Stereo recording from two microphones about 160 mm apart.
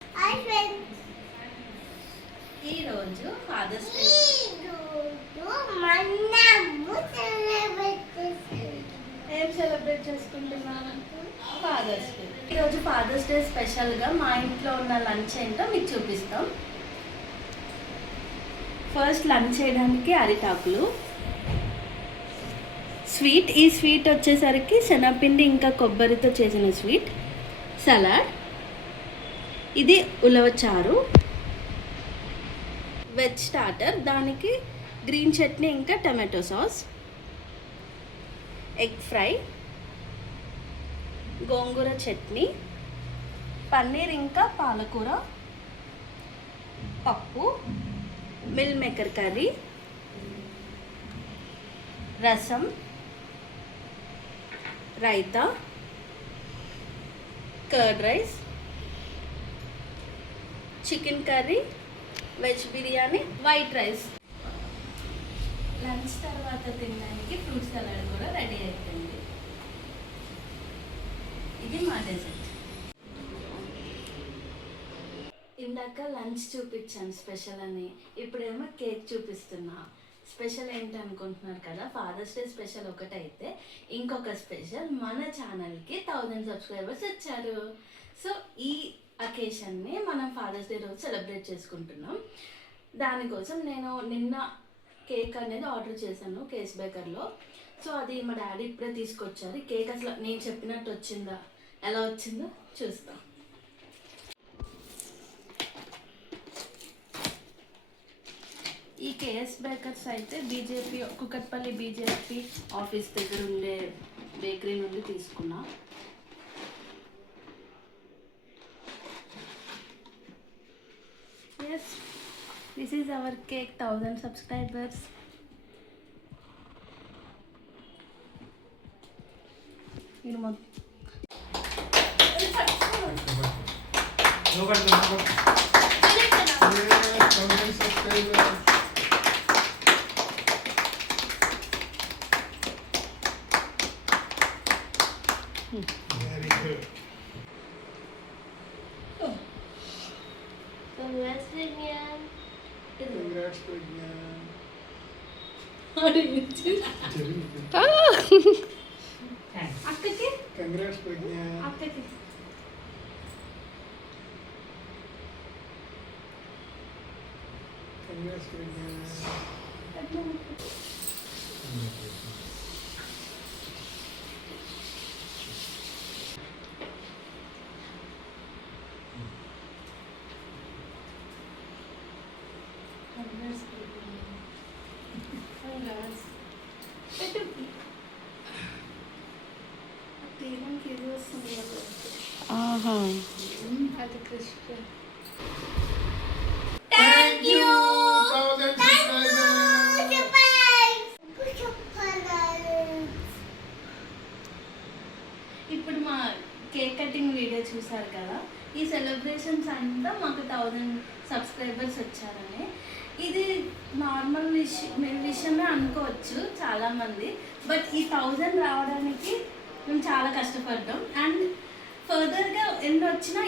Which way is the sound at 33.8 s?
60° left (ahead or behind).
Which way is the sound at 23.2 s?
45° left (ahead or behind).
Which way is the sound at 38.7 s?
45° left (ahead or behind).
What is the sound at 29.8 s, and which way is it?
A woman's voice, 60° left (ahead or behind).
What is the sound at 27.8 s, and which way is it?
A woman's voice, 60° left (ahead or behind).